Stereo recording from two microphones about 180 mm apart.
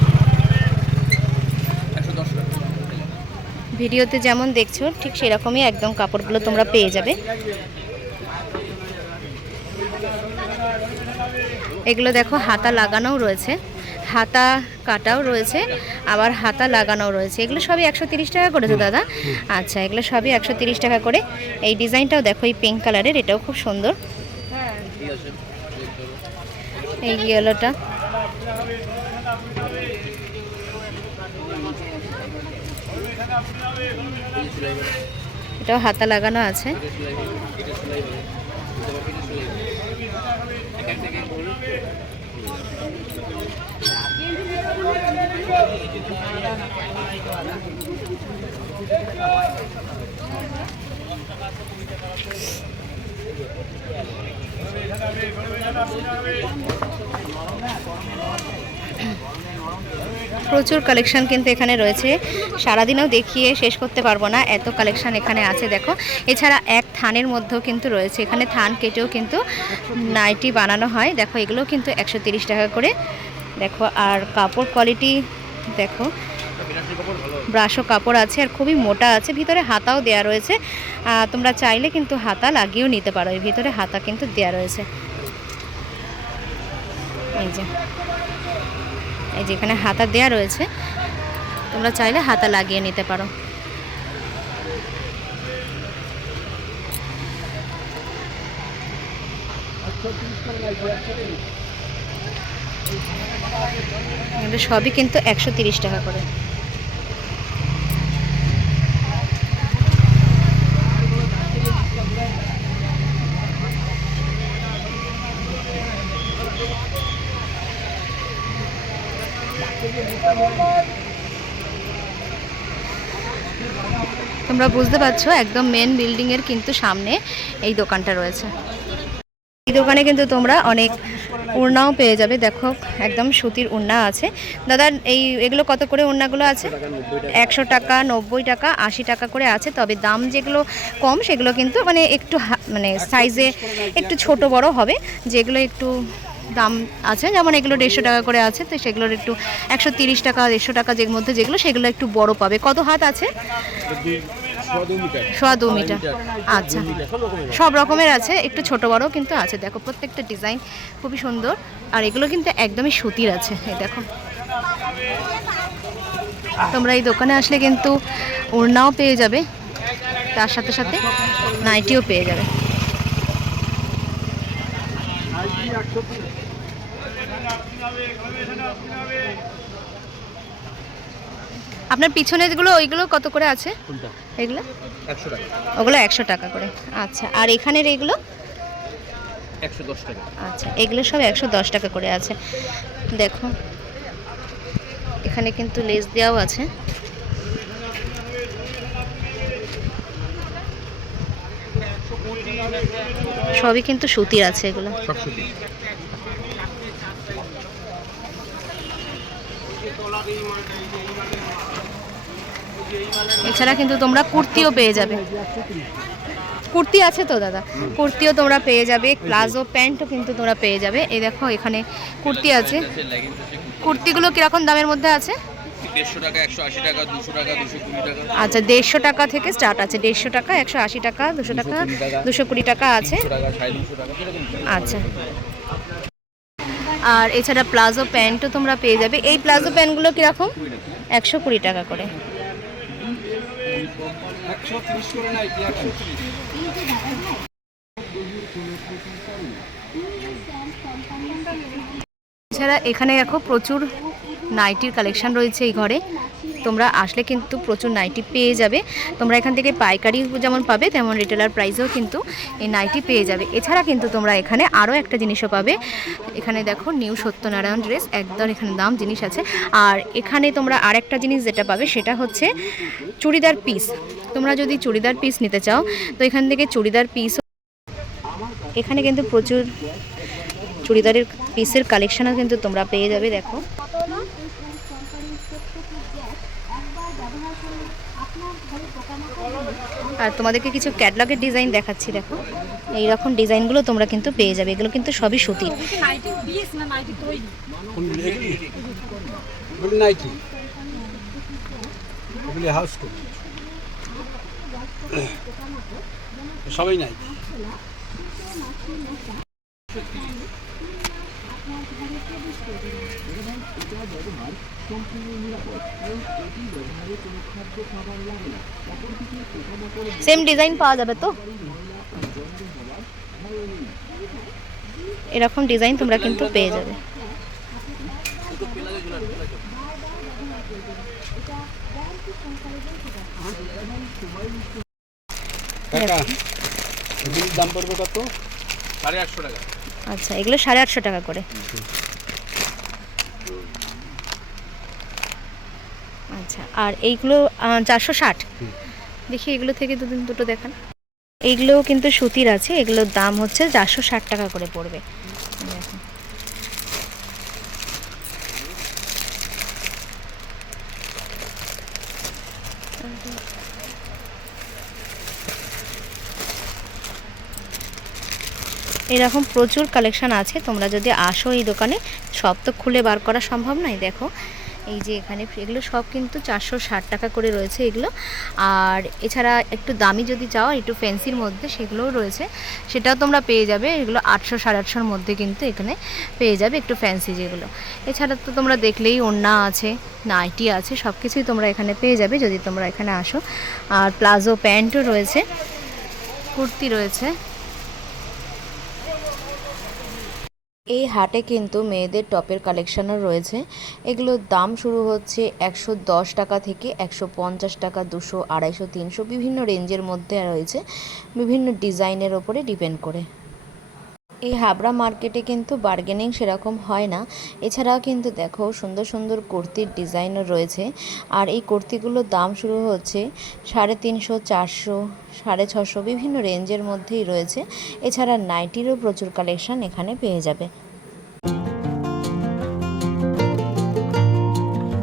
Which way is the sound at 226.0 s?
50° left (ahead or behind).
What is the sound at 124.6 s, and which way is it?
A woman's voice, centre (ahead or behind).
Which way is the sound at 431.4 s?
Centre (ahead or behind).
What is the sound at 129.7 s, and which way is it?
A woman's voice, 5° left (ahead or behind).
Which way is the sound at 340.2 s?
10° left (ahead or behind).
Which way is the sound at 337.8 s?
40° left (ahead or behind).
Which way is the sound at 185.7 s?
10° left (ahead or behind).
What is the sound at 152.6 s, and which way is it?
Speech, 15° right (ahead or behind).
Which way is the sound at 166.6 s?
5° left (ahead or behind).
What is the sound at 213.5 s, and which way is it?
Speech, centre (ahead or behind).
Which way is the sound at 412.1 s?
25° right (ahead or behind).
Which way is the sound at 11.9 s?
5° left (ahead or behind).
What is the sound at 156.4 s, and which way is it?
Speech, 10° left (ahead or behind).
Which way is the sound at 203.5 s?
10° left (ahead or behind).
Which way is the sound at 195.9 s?
5° left (ahead or behind).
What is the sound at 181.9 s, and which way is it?
Speech, centre (ahead or behind).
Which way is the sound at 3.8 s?
Centre (ahead or behind).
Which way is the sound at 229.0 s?
5° left (ahead or behind).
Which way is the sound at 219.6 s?
5° right (ahead or behind).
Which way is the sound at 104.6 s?
Centre (ahead or behind).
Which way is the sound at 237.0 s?
Centre (ahead or behind).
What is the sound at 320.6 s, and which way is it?
Speech, 5° left (ahead or behind).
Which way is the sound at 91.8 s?
Centre (ahead or behind).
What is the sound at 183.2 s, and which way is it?
Speech, centre (ahead or behind).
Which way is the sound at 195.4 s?
15° left (ahead or behind).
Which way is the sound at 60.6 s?
Centre (ahead or behind).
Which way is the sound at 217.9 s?
10° left (ahead or behind).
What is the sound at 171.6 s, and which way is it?
Speech, 10° left (ahead or behind).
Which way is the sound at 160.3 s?
Centre (ahead or behind).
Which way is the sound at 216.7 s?
25° left (ahead or behind).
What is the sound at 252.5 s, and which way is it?
A woman's voice, 5° left (ahead or behind).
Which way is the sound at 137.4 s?
10° left (ahead or behind).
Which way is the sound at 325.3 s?
5° right (ahead or behind).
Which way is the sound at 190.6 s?
15° left (ahead or behind).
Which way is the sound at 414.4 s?
30° right (ahead or behind).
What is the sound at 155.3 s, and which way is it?
Speech, centre (ahead or behind).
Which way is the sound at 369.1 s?
5° left (ahead or behind).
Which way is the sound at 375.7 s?
Centre (ahead or behind).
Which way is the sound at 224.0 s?
Centre (ahead or behind).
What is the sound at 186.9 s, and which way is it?
A woman's voice, 20° left (ahead or behind).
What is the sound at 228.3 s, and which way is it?
Speech, centre (ahead or behind).